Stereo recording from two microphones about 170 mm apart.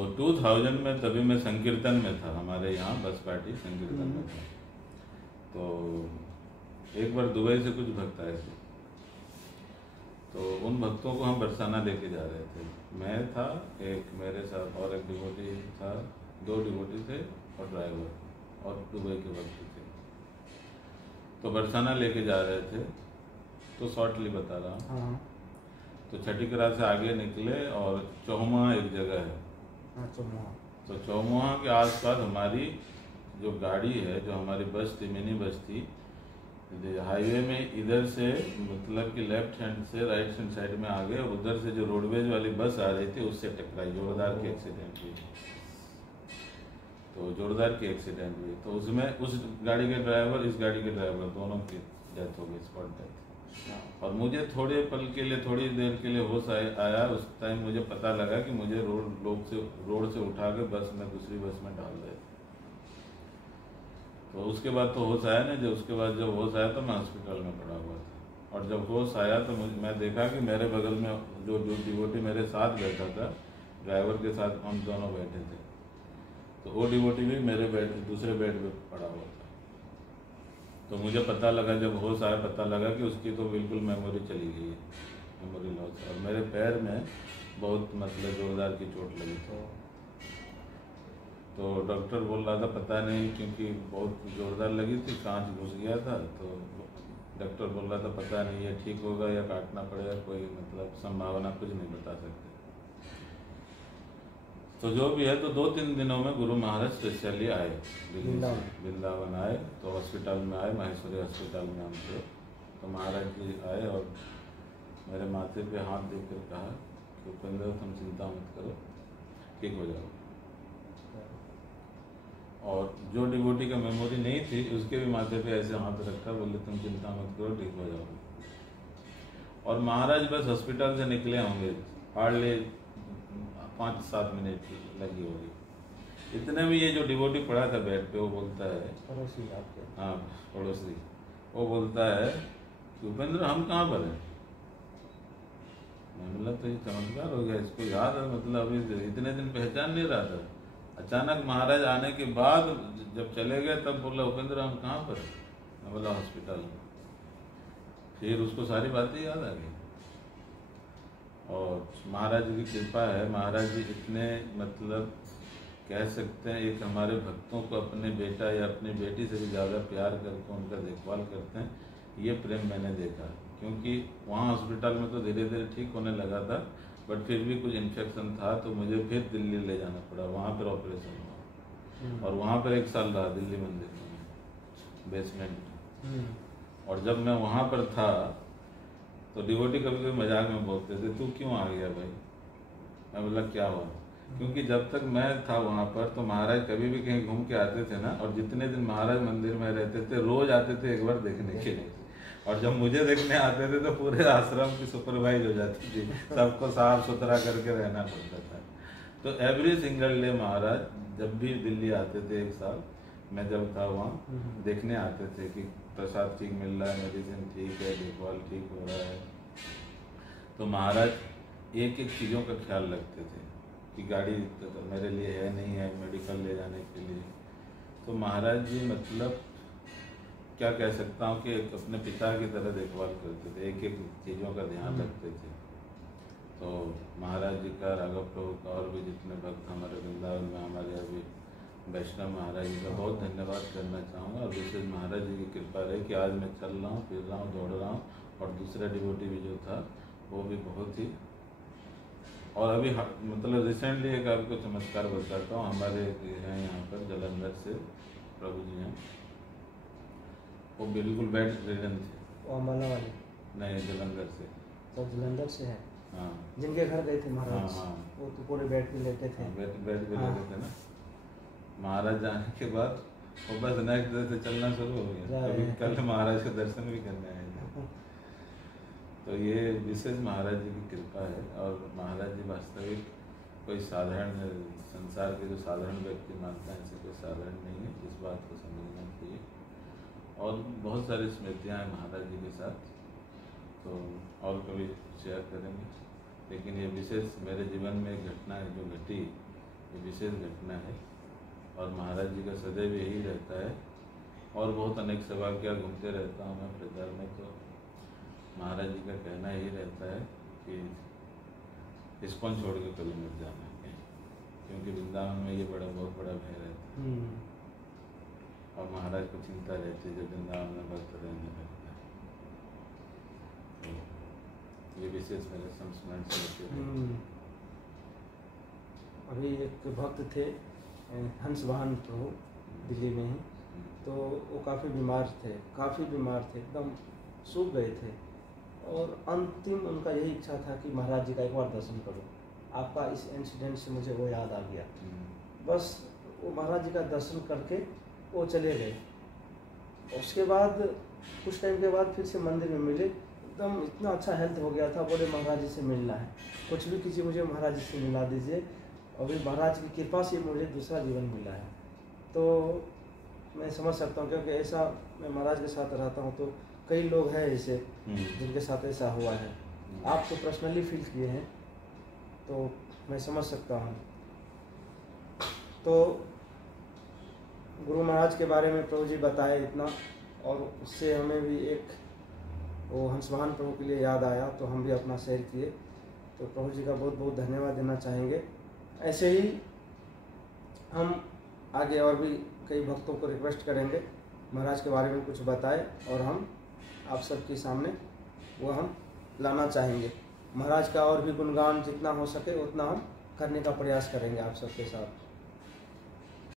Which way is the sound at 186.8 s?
10° right (ahead or behind).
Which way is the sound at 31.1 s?
10° right (ahead or behind).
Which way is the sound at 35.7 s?
10° right (ahead or behind).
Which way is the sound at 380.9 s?
25° left (ahead or behind).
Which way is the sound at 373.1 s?
20° left (ahead or behind).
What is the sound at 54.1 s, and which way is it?
A man's voice, 5° right (ahead or behind).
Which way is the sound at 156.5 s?
10° right (ahead or behind).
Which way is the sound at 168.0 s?
10° right (ahead or behind).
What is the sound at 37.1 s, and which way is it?
A man's voice, 10° right (ahead or behind).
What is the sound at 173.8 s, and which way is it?
A man's voice, 10° right (ahead or behind).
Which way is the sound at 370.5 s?
20° left (ahead or behind).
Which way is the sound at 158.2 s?
10° right (ahead or behind).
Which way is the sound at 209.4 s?
10° right (ahead or behind).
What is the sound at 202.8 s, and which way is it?
A man's voice, 10° right (ahead or behind).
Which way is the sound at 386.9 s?
25° left (ahead or behind).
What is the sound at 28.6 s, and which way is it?
A man's voice, 10° right (ahead or behind).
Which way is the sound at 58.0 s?
10° right (ahead or behind).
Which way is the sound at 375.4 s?
20° left (ahead or behind).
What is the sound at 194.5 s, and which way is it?
A man's voice, 10° right (ahead or behind).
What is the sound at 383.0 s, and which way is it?
A man's voice, 25° left (ahead or behind).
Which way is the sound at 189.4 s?
10° right (ahead or behind).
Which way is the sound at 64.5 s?
10° right (ahead or behind).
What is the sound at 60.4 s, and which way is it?
A man's voice, 10° right (ahead or behind).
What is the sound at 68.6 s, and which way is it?
A man's voice, 10° right (ahead or behind).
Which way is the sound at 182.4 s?
10° right (ahead or behind).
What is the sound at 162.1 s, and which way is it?
A man's voice, 10° right (ahead or behind).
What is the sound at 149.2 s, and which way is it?
A man's voice, 10° right (ahead or behind).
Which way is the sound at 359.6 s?
20° left (ahead or behind).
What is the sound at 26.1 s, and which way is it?
A man's voice, 10° right (ahead or behind).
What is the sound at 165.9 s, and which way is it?
A man's voice, 10° right (ahead or behind).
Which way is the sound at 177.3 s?
10° right (ahead or behind).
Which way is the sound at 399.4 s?
25° left (ahead or behind).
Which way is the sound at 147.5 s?
10° right (ahead or behind).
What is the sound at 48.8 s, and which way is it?
A man's voice, 10° right (ahead or behind).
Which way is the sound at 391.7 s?
25° left (ahead or behind).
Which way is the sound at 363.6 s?
20° left (ahead or behind).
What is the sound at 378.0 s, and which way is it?
Speech, 25° left (ahead or behind).